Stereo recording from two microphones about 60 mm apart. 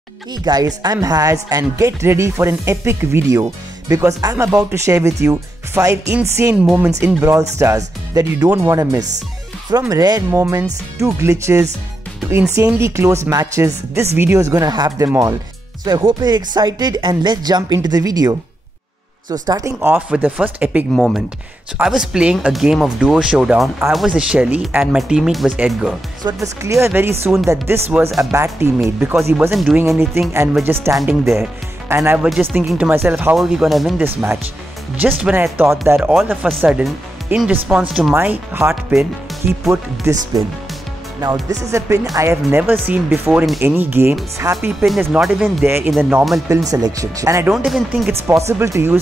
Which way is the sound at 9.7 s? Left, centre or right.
Right.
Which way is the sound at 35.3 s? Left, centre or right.
Right.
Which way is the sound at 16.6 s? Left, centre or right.
Right.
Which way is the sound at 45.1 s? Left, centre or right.
Centre.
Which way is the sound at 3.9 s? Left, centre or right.
Right.